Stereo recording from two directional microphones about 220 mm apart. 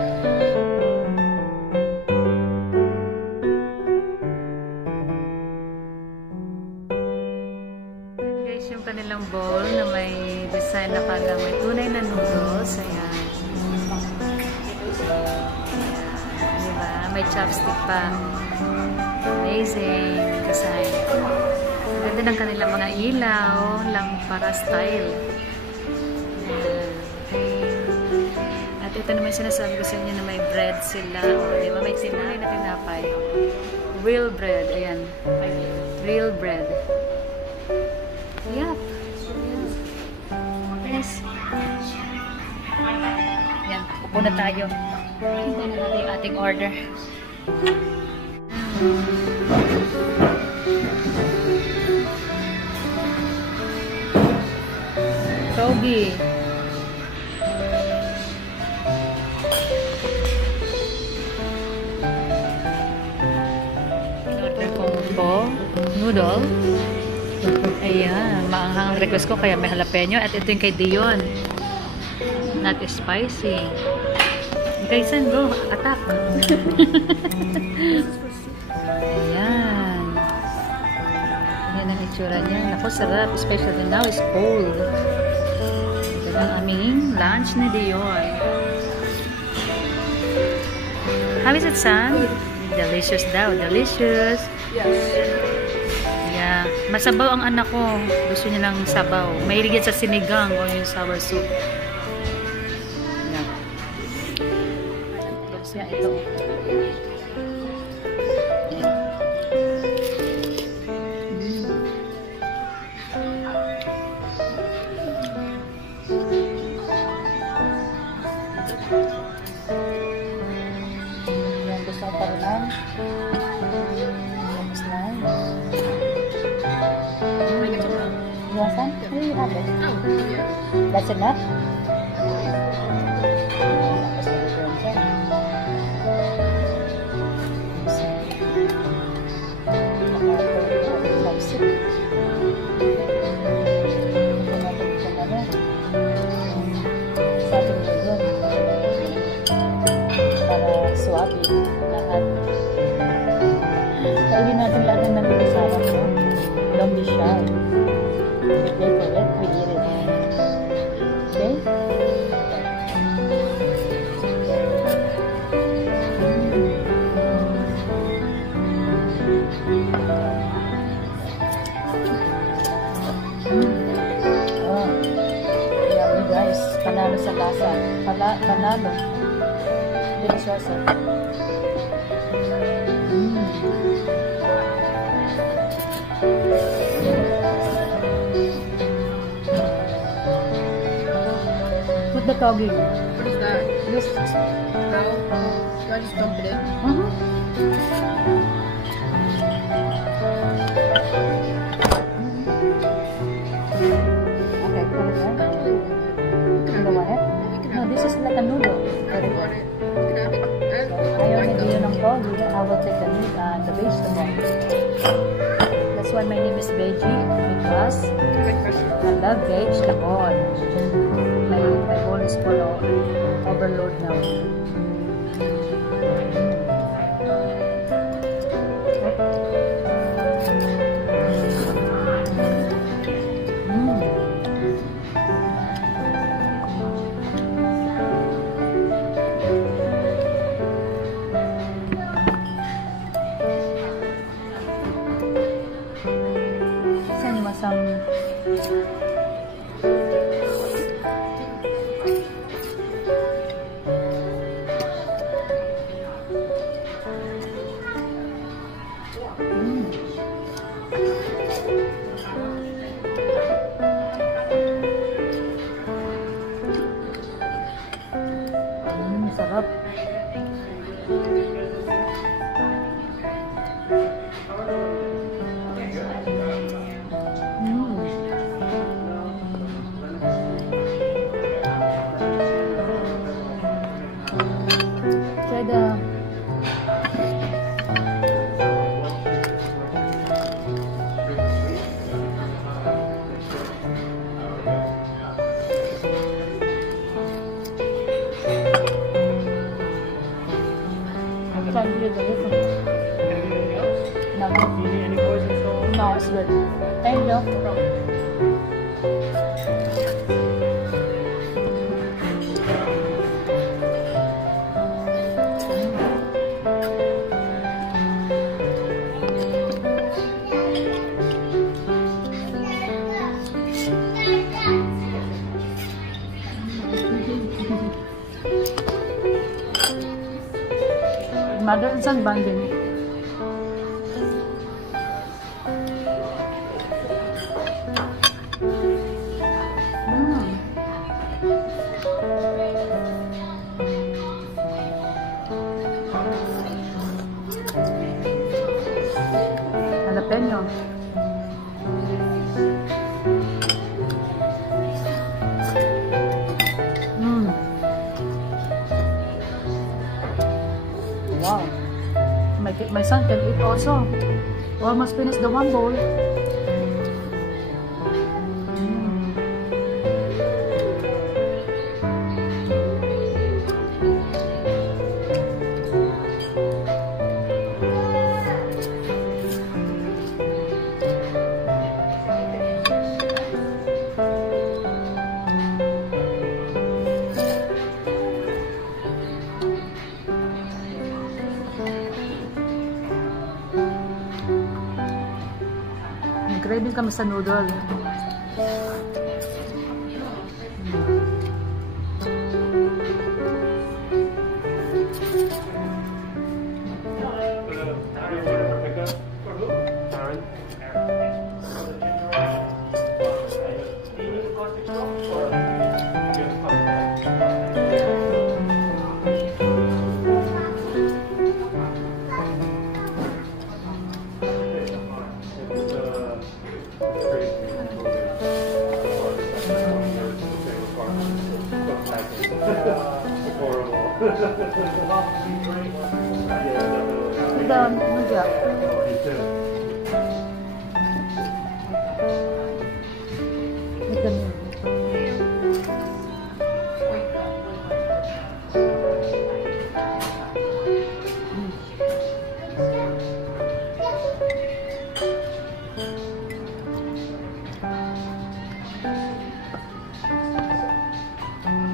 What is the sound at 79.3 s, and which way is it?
Music, 20° right (ahead or behind).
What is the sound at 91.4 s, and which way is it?
Speech, 10° left (ahead or behind).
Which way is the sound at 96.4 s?
5° left (ahead or behind).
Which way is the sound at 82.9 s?
20° right (ahead or behind).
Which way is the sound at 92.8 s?
10° left (ahead or behind).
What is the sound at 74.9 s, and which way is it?
Speech, 5° right (ahead or behind).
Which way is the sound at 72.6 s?
Centre (ahead or behind).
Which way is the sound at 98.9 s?
5° left (ahead or behind).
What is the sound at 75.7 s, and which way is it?
Speech, 20° right (ahead or behind).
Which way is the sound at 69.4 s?
5° right (ahead or behind).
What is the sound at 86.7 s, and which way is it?
A woman's voice, 20° right (ahead or behind).